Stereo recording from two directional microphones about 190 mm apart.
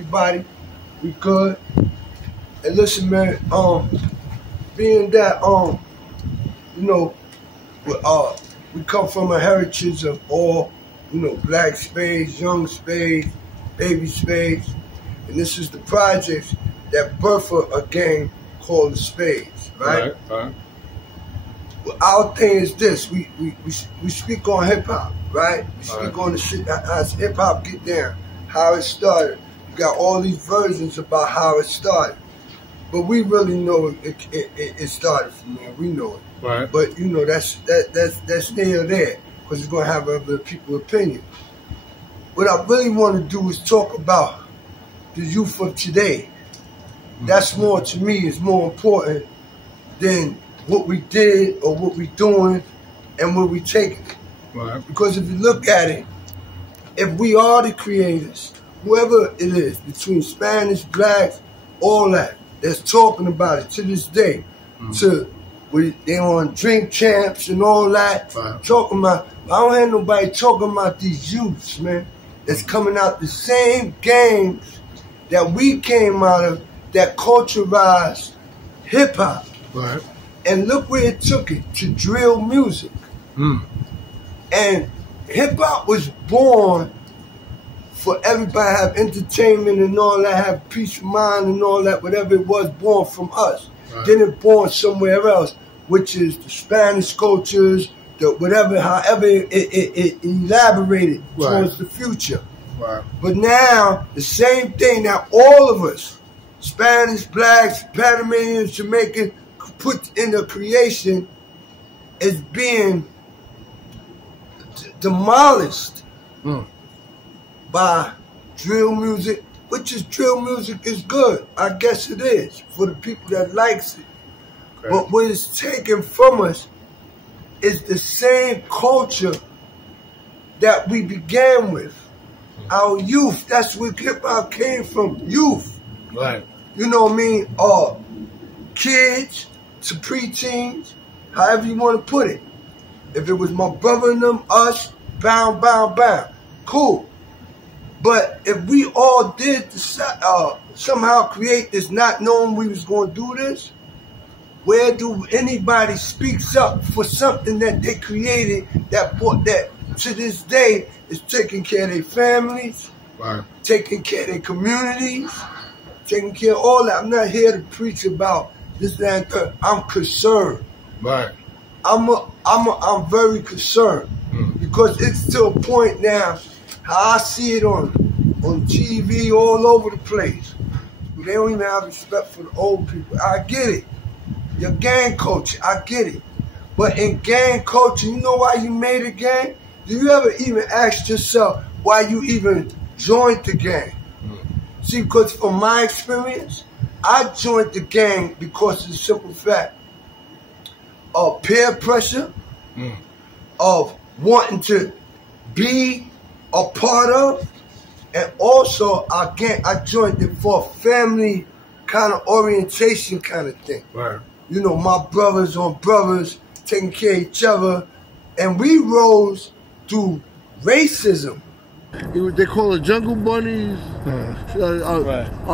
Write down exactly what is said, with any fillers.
everybody, we good. And listen, man, um, being that, um, you know, uh, we come from a heritage of all, you know, black spades, young spades, baby spades, and this is the project that birthed a game called the Spades, right? Right, right. Well, our thing is this: we we we, we speak on hip hop, right? We speak right. on the shit how hip hop get down, how it started. We got all these versions about how it started, but we really know it it, it, it started from there. We know it, right? But you know that's that that's that's near there because it's gonna have other people's opinion. What I really want to do is talk about the youth of today. That's more, to me, is more important than what we did or what we doing and what we taking. Right. Because if you look at it, if we are the creators, whoever it is, between Spanish, blacks, all that, that's talking about it to this day, mm-hmm. to we, they on Drink Champs and all that, right. talking about, I don't have nobody talking about these youths, man, that's coming out the same games that we came out of, that culturized hip-hop. Right. And look where it took it, to drill music. Mm. And hip-hop was born for everybody to have entertainment and all that, have peace of mind and all that, whatever it was, born from us. Right. Then it born somewhere else, which is the Spanish cultures, the whatever, however it, it, it elaborated right. towards the future. Right. But now, the same thing, now all of us, Spanish, blacks, Panamanians, Jamaicans, put in the creation is being demolished mm. by drill music, which is drill music is good. I guess it is for the people that likes it. Okay. But what is taken from us is the same culture that we began with. Mm. Our youth, that's where hip hop came from, youth. Right. You know what I mean? Uh, kids to preteens, however you want to put it. If it was my brother and them, us, bound, bound, bound. Cool. But if we all did uh, somehow create this not knowing we was going to do this, where do anybody speaks up for something that they created that brought that to this day is taking care of their families, right. taking care of their communities, taking care of all that. I'm not here to preach about this, that, and third. I'm concerned. Right. I'm a, I'm a, I'm very concerned mm. because it's to a point now how I see it on on T V all over the place. They don't even have respect for the old people. I get it. Your gang culture, I get it. But in gang culture, you know why you made a gang? Do you ever even ask yourself why you even joined the gang? See, because from my experience, I joined the gang because of the simple fact of peer pressure, mm. of wanting to be a part of, and also I, gang, I joined it for a family kind of orientation kind of thing. Right. You know, my brothers on brothers taking care of each other, and we rose through racism. They call it jungle bunnies. Uh, uh, right.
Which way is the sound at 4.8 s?
5° left (ahead or behind).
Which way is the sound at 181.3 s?
10° left (ahead or behind).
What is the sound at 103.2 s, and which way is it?
Speech, 5° left (ahead or behind).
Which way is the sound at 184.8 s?
5° left (ahead or behind).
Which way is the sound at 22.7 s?
5° left (ahead or behind).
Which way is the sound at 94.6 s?
5° left (ahead or behind).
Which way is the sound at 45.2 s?
10° left (ahead or behind).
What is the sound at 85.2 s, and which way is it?
A man's voice, 5° left (ahead or behind).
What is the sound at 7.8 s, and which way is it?
Speech, 5° left (ahead or behind).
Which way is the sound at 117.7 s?
5° right (ahead or behind).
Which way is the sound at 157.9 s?
10° left (ahead or behind).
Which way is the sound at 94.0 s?
25° right (ahead or behind).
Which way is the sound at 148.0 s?
10° left (ahead or behind).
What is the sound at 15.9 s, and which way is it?
A man's voice, 10° left (ahead or behind).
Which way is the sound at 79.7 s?
20° right (ahead or behind).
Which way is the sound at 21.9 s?
10° left (ahead or behind).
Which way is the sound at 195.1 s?
5° left (ahead or behind).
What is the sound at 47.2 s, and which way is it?
Speech, 5° left (ahead or behind).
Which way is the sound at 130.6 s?
10° left (ahead or behind).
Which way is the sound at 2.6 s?
Centre (ahead or behind).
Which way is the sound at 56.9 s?
Centre (ahead or behind).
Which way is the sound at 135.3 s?
10° left (ahead or behind).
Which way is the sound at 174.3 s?
10° left (ahead or behind).